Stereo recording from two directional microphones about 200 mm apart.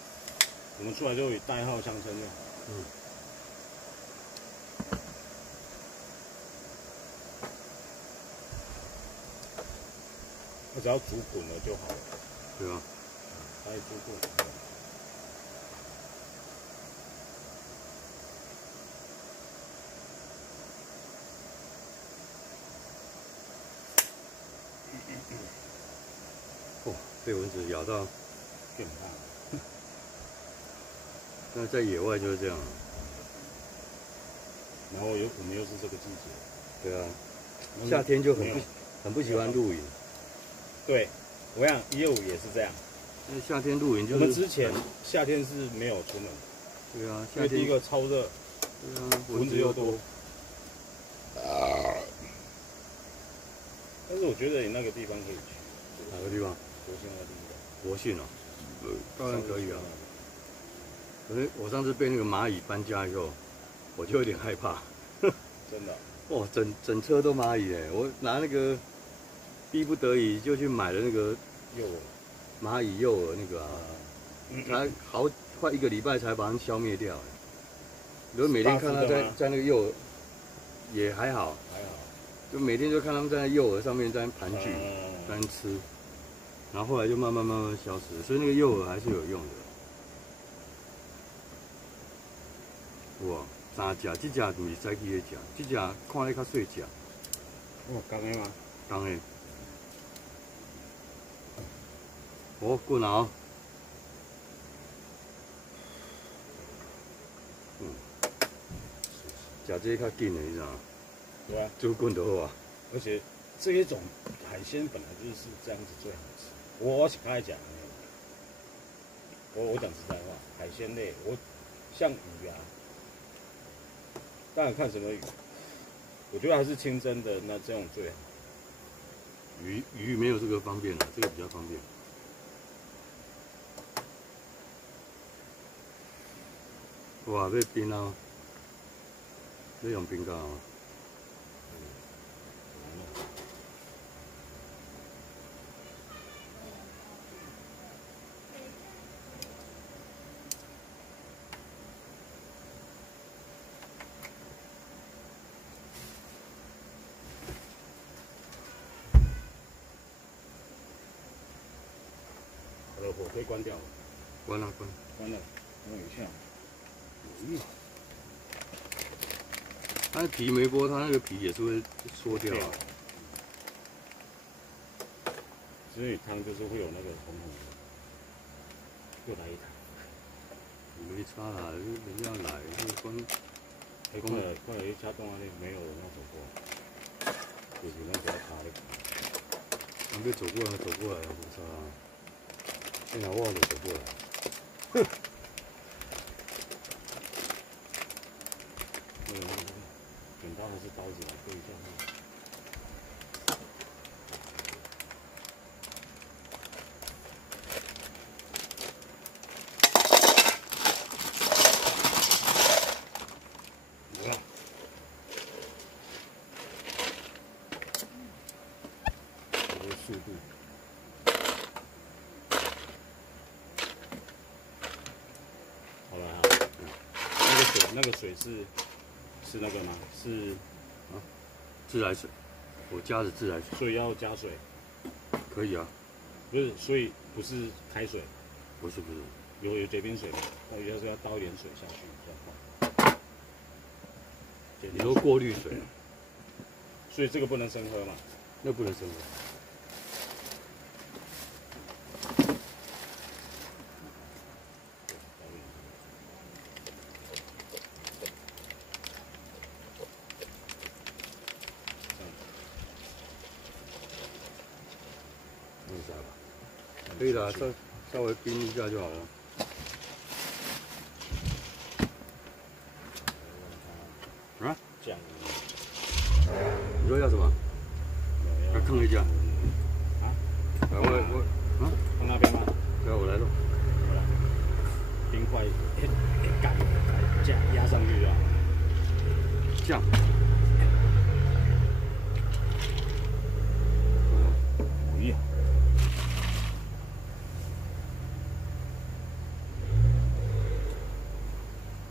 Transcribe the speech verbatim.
我们出来就以代号相称的。嗯。只要煮滚了就好了。对啊。它一煮滚。哦，被蚊子咬到，更怕。那在野外就是这样。然后有我们又是这个季节。对啊。夏天就很不很不喜欢露营。对，我想业务也是这样。因为夏天露营就是我们之前夏天是没有出门。对啊，因为第一个超热。对啊，蚊子又多。啊！但是我觉得你那个地方可以去。哪个地方？国信那个地方。国信哦，当然可以啊。可是我上次被那个蚂蚁搬家以后，我就有点害怕。真的。哇，整整车都蚂蚁哎！我拿那个。逼不得已就去买了那个诱饵，蚂蚁诱饵那个啊，才好快一个礼拜才把它消灭掉。如果每天看它在在那个诱饵，也还好，还好，就每天就看它们在诱饵上面在盘踞，在吃，然后后来就慢慢慢慢消失，所以那个诱饵还是有用的。哇，三只，这只不是早起的只，这只看起较细只。哦，公的吗？公的。哦，滚啊！嗯，食这较紧的，你知道吗？对啊，煮滚就好啊。而且这一种海鲜本来就是这样子最好吃。我我是刚才讲的，我我讲实在话，海鲜类我像鱼啊，当然看什么鱼，我觉得还是清蒸的那这种最好。鱼鱼没有这个方便啊，这个比较方便。哇，要冰啊！要用冰干啊！ 它的火可以关掉了。关了，关了，关了。看一下，嗯，它的皮没剥，它那个皮也是会缩掉。所以汤就是会有那个红红的。又来一台。没差啦，人家来，就光。哎，看了看了一家东啊，那没有那走过，就是那比较差的。那边走过来，走过来，没差啊。现在我就走过来。哼。那个剪刀还是刀子来对一下。速度，好了哈，嗯，那个水，那个水是是那个吗？是啊，自来水，我加的自来水，所以要加水，可以啊，不是，所以不是开水，不是不是，有有结冰水的，那要是要倒一点水下去比较快。你说过滤水，所以这个不能生喝嘛？那不能生喝。 可以的，稍稍微冰一下就好了。啊？酱。你说要什么？要烫一下。啊？来，我我啊？放那边吗？对，我来弄。过来。冰块一一擀，加压上去啊。酱。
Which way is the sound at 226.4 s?
15° left (ahead or behind).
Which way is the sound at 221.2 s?
5° right (ahead or behind).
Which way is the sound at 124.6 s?
45° left (ahead or behind).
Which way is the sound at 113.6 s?
50° left (ahead or behind).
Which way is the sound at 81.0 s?
5° left (ahead or behind).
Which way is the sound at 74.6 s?
5° left (ahead or behind).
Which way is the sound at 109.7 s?
5° left (ahead or behind).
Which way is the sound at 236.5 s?
45° left (ahead or behind).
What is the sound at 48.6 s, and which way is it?
Tick-tock, 15° left (ahead or behind).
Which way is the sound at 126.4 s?
50° left (ahead or behind).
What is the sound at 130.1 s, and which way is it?
Speech, 5° left (ahead or behind).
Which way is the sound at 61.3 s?
5° left (ahead or behind).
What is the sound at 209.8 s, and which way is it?
Crumpling, 25° left (ahead or behind).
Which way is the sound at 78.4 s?
5° left (ahead or behind).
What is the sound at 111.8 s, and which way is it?
Speech, 10° left (ahead or behind).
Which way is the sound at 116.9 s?
50° left (ahead or behind).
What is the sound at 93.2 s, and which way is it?
Speech, 5° left (ahead or behind).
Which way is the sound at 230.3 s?
55° left (ahead or behind).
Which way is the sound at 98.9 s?
10° left (ahead or behind).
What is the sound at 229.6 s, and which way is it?
Speech, 40° left (ahead or behind).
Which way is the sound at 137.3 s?
10° left (ahead or behind).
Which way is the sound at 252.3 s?
10° right (ahead or behind).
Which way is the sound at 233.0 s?
5° left (ahead or behind).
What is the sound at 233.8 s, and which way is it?
Speech, 45° left (ahead or behind).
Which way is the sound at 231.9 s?
5° left (ahead or behind).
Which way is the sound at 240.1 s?
40° left (ahead or behind).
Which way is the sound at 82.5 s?
5° left (ahead or behind).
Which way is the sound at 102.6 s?
5° left (ahead or behind).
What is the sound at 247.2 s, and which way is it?
Speech, 45° left (ahead or behind).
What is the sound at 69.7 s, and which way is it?
Speech, 5° left (ahead or behind).